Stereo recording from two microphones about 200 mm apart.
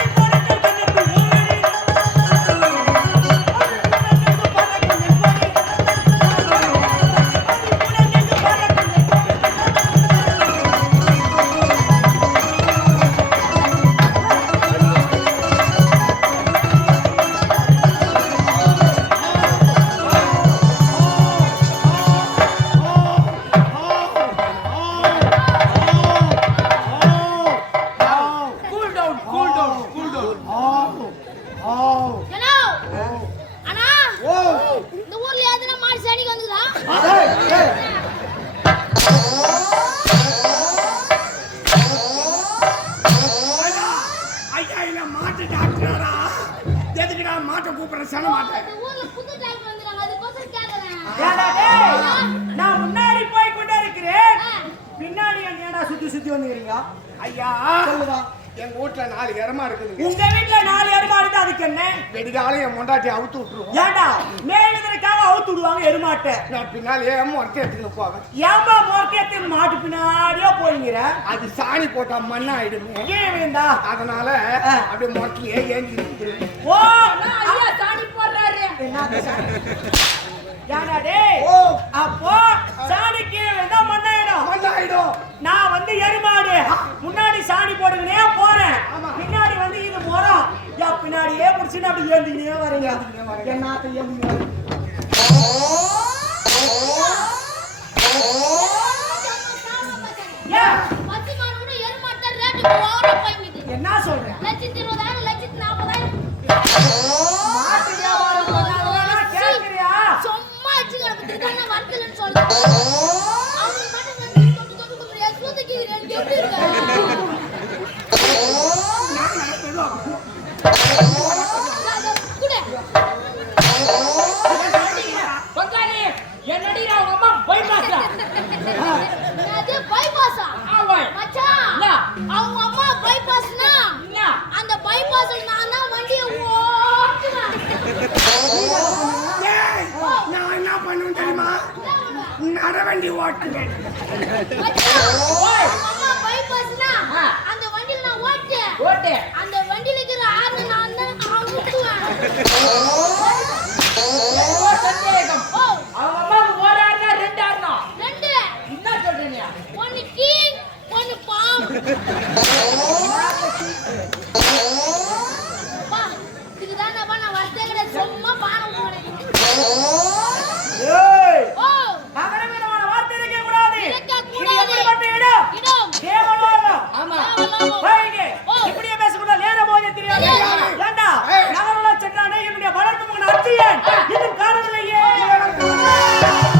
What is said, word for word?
ஐயா எங்க வீட்டுல நாலு எருமா இருக்குது. உங்க வீட்டுல நாலு எருமா இருக்கு, அதுக்கு என்ன? வெடிகாலம் என் முண்டாட்டி அவுத்து விட்டுருவோம். ஏண்டா மேலுக்காக அவுத்து விடுவாங்க எருமாட்டை. நான் பின்னாலே முறக்க எடுத்துன்னு போவேன். ஏன்பா முறக்க எடுத்து மாட்டு பின்னாடியோ போயிங்கிற? அது சாணி போட்டா மண்ணா ஆயிடுமே வேண்டா, அதனால அப்படியே முறக்கியே ஏங்கி இருக்குது. ஓ ஐயா சாணி போடுறாரு. ஏண்டா டேய், ஓ அப்போ சாணிக்கு வேண்டா மண்ணாயிடும் மண்ணாயிடும். நான் வந்து எருமாடு முன்னாடி சாணி போடுங்கனே போறேன், பின்னாடி வந்து இது மரம் யா பின்னாடியே புடிச்சுன்னு அப்படி ஏந்திக்கினே வரீங்க. என்னாத்த ஏந்திக்கினே என்ன சொல்றேன்? லட்சத்தி இருபதாயிரம் லட்சத்தி நாற்பதாயிரம் மாட்டு வியாபாரம் பண்ணாதவனா கேக்குறியா? சும்மா அடிச்சு கிடக்குதுன்னா வர்க்கலன்னு சொல்றேன். அவங்க மட்டும் வந்து தொட்டு தொட்டு குடுறியா? சூதுக்கு ரெண்டு எப்படி இருக்கு? நான் நடத்துறோம் குடு பங்காளி என்னடி நான் அம்மா பைபாஸா அது பைபாஸா ஆவே மச்சான் அவங்க அம்மா பைபாஸ்னா அந்த பைபாஸ்ல நான் தான் வண்டியை ஓட்டுவேன். டேய் நான் என்ன பண்ணுவேன் தெரியுமா? நட வண்டி ஓட்டுவேன். ஓய் அம்மா பைபாஸ்னா அந்த வண்டில நான் ஓட்டு ஓட்டு அந்த வண்டில இருக்கிற ஆறு நான் தான் அவுத்துவேன். ஓ சந்தேகம் அவங்க அம்மா ஓடாறனா ரெண்டு ஆறனா ரெண்டு என்ன சொல்றீங்க? ஒன்னு கிங் ஒன்னு பாம். பா இதுதான் நான் நான் வரதே கிடையாது, சும்மா பானம் போறேன். ஏய் ஓ நகரமேன வார்த்தை இருக்க கூடாது இருக்க கூடாது பட்ட இடம் இடம் தேவலோகம். ஆமா வைங்க இப்படியே பேச கூடாது, நேரா போக தெரியாது. ஏண்டா நகரல சென்றானே என்னுடைய வளர்ப்பு மகன் அத்தியன் இன்னும் காரணம் இல்லையே.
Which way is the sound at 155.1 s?
20° right (ahead or behind).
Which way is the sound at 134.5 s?
20° left (ahead or behind).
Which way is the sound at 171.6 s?
25° left (ahead or behind).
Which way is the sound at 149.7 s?
20° left (ahead or behind).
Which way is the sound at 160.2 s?
25° left (ahead or behind).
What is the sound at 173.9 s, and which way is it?
Children playing, 30° left (ahead or behind).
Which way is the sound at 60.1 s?
15° right (ahead or behind).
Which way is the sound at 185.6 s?
5° right (ahead or behind).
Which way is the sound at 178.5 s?
30° left (ahead or behind).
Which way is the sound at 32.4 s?
5° left (ahead or behind).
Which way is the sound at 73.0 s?
10° right (ahead or behind).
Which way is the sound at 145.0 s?
5° right (ahead or behind).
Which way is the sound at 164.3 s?
5° right (ahead or behind).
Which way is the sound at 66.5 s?
5° left (ahead or behind).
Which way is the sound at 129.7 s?
15° left (ahead or behind).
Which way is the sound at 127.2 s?
25° right (ahead or behind).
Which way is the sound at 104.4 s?
5° left (ahead or behind).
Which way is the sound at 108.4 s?
20° left (ahead or behind).